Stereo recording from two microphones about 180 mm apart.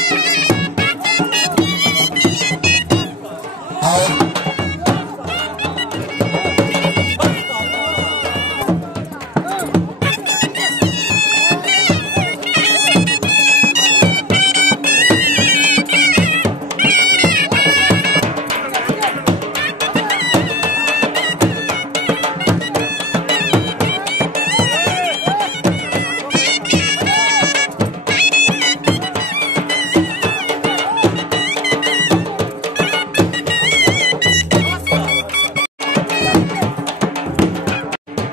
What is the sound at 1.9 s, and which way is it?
Music, 55° right (ahead or behind).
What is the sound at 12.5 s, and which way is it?
Bagpipes, 35° right (ahead or behind).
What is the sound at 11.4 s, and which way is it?
Music, 25° right (ahead or behind).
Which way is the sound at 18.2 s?
30° right (ahead or behind).